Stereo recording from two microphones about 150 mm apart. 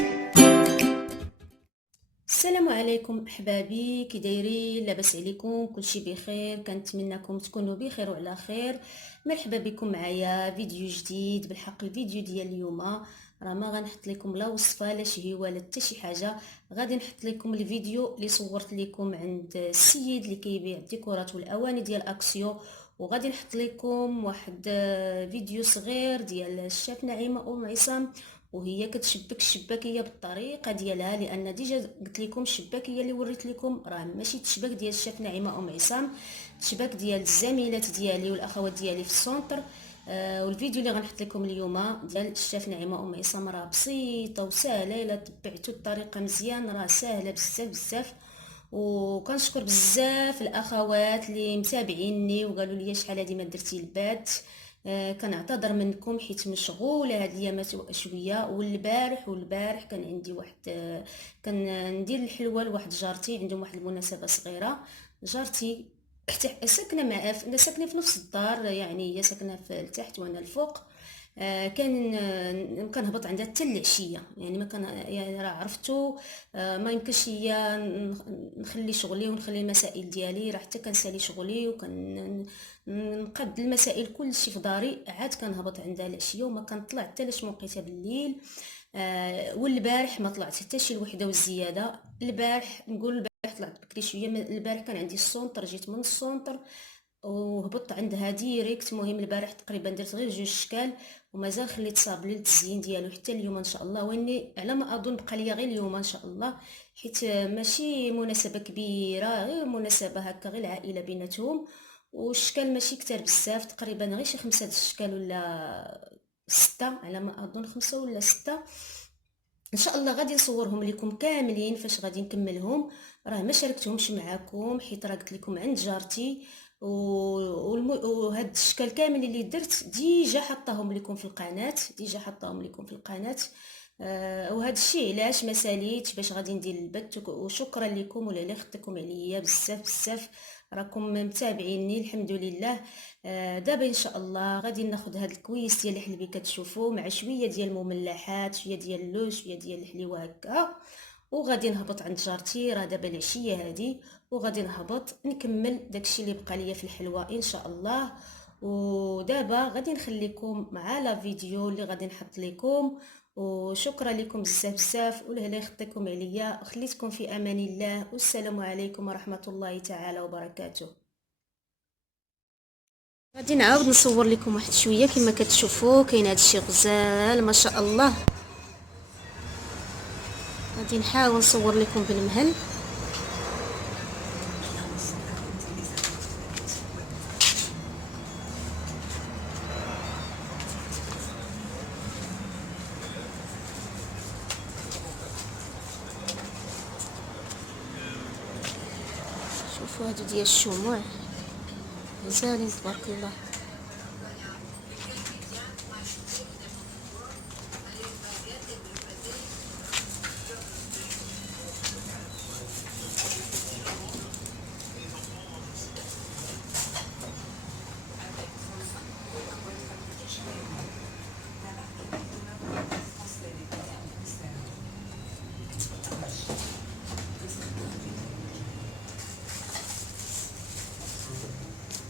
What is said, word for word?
السلام عليكم احبابي، كي دايرين؟ لاباس عليكم؟ كلشي بخير؟ كنتمنىكم تكونوا بخير وعلى خير. مرحبا بكم معايا فيديو جديد. بالحق الفيديو ديال اليوم راه ما غنحط لكم لا وصفه لا شي ولا حتى شي حاجه، غادي نحط لكم الفيديو اللي صورت لكم عند السيد اللي كيبيع الديكورات والاواني ديال اكسيو، وغادي نحط لكم واحد فيديو صغير ديال الشيف نعيمه ام عصام وهي كتشبك الشباكيه بالطريقه ديالها، لان ديجا قلت لكم الشباكيه اللي وريت لكم راه ماشي تشباك ديال الشيف نعيمه ام عصام، تشباك ديال الزميلات ديالي والاخوات ديالي في السونتر. آه والفيديو اللي غنحط لكم اليوم ديال الشيف نعيمه ام عصام راه بسيطه وسهله، الا تبعتوا الطريقه مزيان راه سهله بزاف بزاف. وكنشكر بزاف الاخوات اللي متابعيني وقالوا لي شحال هادي ما درتي البات. آه كنعتذر منكم حيت مشغوله هاد الايامات شويه، والبارح والبارح كان عندي واحد آه كندير الحلوه لواحد جارتي، عندهم واحد المناسبه صغيره. جارتي ساكنه مع انا ساكنه في نفس الدار، يعني هي ساكنه في التحت وانا الفوق. آه كان آه كنهبط عندها حتى العشيه، يعني ما كان يعني راه عرفتو آه ما يمكنش هي نخلي شغلي ونخلي المسائل ديالي، راه حتى كنسالي شغلي وكنقد المسائل كلشي في داري، عاد كنهبط عندها العشيه وما كنطلع حتى لاش موقيتها بالليل. آه والبارح ما طلعت حتى شي الوحده والزياده. البارح نقول البارح طلعت بكري شويه، البارح كان عندي السونتر، جيت من السونتر وهبطت عندها ديريكت. المهم البارح تقريبا درت غير جوج شكال ومازال خليت صاب لي التزيين ديالو حتى اليوم ان شاء الله، واني على ما اظن بقى ليا غير اليوم ان شاء الله، حيت ماشي مناسبه كبيره، غير مناسبه هكا غير العائله بيناتهم، والشكال ماشي كتار بزاف، تقريبا غير شي خمسة الشكال ولا ستة على ما اظن، خمسة ولا ستة ان شاء الله. غادي نصورهم لكم كاملين فاش غادي نكملهم، راه ما شاركتهمش معاكم حيت راه قلت لكم عند جارتي، وهاد الشكل كامل اللي درت ديجا حطاهم لكم في القناه ديجا حطاهم لكم في القناه. آه وهذا الشيء علاش ما ساليتش باش غادي ندير البث. وشكرا لكم ولا اللي خدتكم عليا بزاف بزاف، راكم متابعيني الحمد لله. آه دابا ان شاء الله غادي ناخذ هاد الكويس ديال الحلبي كتشوفوا مع شويه ديال المملحات، شويه ديال اللوز، شويه ديال الحليوه هكا، وغادي نهبط عند جارتي. راه دابا العشيه هادي وغادي نهبط نكمل داكشي اللي بقى ليا في الحلوه ان شاء الله. ودابا غادي نخليكم مع لا فيديو اللي غادي نحط لكم، وشكرا لكم بزاف بزاف ولهلا خدتكم عليا، خليتكم في امان الله، والسلام عليكم ورحمه الله تعالى وبركاته. غادي نعاود نصور لكم واحد شويه كما كتشوفوا. كاين هادشي غزال ما شاء الله، غادي نحاول نصور لكم بالمهل. شوفوا هادو ديال الشموع غزالين تبارك الله.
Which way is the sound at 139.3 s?
60° left (ahead or behind).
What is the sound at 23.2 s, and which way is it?
Speech, 60° left (ahead or behind).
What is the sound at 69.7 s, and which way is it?
Speech, 55° left (ahead or behind).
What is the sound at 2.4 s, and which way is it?
Speech, 55° left (ahead or behind).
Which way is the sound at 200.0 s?
Centre (ahead or behind).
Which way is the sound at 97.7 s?
60° left (ahead or behind).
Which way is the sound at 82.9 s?
60° left (ahead or behind).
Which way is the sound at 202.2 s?
5° left (ahead or behind).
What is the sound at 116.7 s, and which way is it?
Speech, 60° left (ahead or behind).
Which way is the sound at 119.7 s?
55° left (ahead or behind).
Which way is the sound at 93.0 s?
60° left (ahead or behind).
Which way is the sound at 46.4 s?
55° left (ahead or behind).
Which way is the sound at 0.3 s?
Centre (ahead or behind).